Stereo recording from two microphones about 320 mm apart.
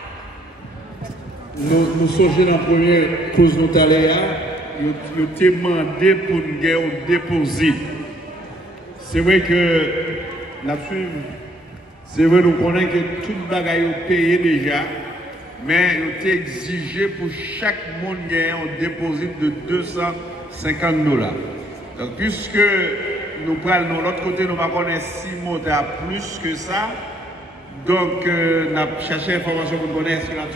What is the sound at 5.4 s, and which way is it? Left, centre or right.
A man's voice, centre.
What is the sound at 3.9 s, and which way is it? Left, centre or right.
A man's voice, centre.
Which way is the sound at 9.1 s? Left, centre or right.
Centre.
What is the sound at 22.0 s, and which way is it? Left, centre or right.
A man's voice, centre.